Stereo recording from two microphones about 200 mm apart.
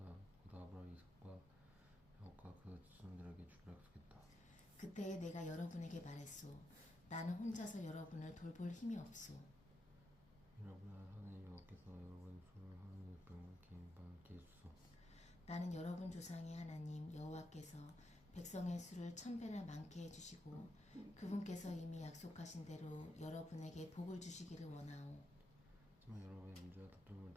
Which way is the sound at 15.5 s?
35° left (ahead or behind).